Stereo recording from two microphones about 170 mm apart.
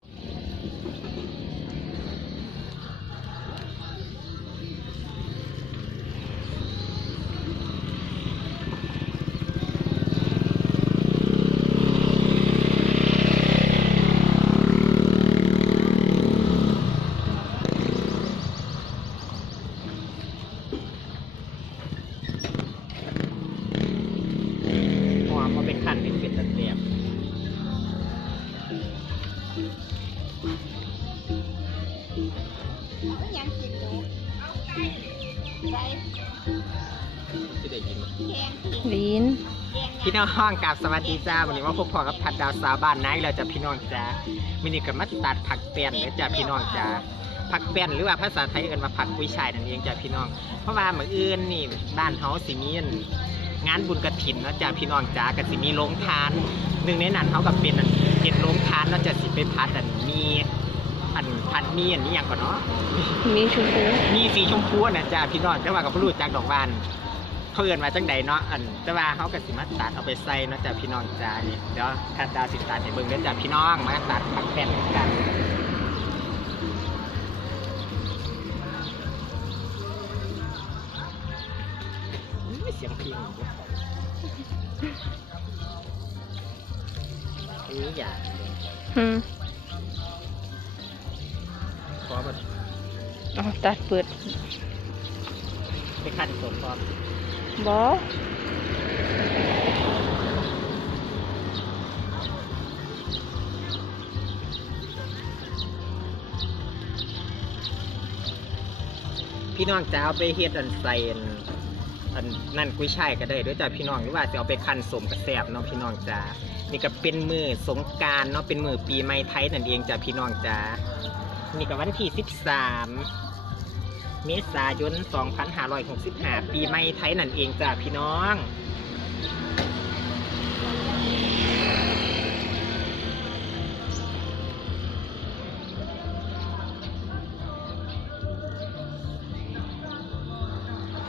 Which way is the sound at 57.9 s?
35° right (ahead or behind).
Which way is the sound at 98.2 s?
50° right (ahead or behind).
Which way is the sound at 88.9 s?
Centre (ahead or behind).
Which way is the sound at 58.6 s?
5° right (ahead or behind).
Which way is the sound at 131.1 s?
40° right (ahead or behind).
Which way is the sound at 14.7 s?
20° left (ahead or behind).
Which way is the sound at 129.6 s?
65° left (ahead or behind).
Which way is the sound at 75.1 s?
65° right (ahead or behind).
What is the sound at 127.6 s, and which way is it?
Speech, centre (ahead or behind).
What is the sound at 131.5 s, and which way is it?
Music, 60° right (ahead or behind).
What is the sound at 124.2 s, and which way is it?
Speech, 5° left (ahead or behind).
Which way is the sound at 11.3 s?
30° right (ahead or behind).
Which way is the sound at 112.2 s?
10° right (ahead or behind).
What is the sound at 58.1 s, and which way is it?
Speech, 55° right (ahead or behind).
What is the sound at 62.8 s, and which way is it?
Speech, 30° right (ahead or behind).